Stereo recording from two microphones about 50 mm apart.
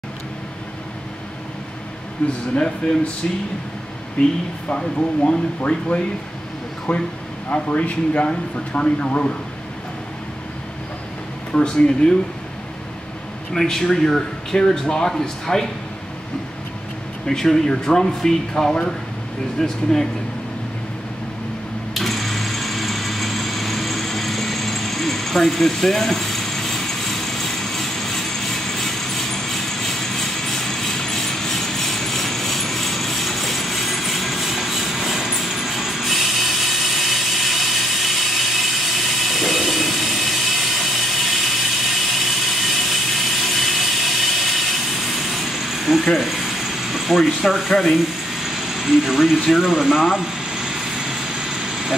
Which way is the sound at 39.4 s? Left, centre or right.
Centre.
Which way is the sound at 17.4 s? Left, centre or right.
Centre.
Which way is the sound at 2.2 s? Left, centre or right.
Centre.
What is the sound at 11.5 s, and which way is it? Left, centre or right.
Speech, centre.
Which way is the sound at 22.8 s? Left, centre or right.
Centre.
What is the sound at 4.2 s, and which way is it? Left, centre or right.
Speech, left.